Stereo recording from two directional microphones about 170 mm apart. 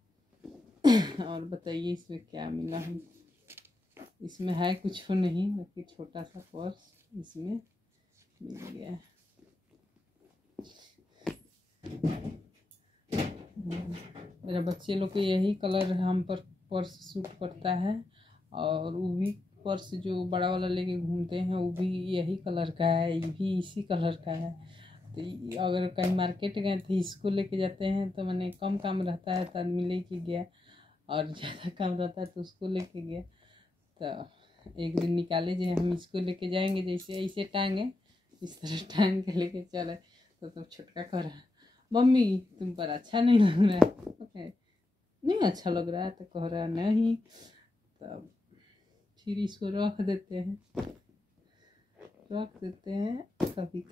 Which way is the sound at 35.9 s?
30° right (ahead or behind).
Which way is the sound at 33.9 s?
30° right (ahead or behind).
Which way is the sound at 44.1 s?
30° right (ahead or behind).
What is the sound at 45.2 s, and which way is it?
Speech, 25° right (ahead or behind).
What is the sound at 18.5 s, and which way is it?
Speech, 30° right (ahead or behind).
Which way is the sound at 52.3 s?
25° right (ahead or behind).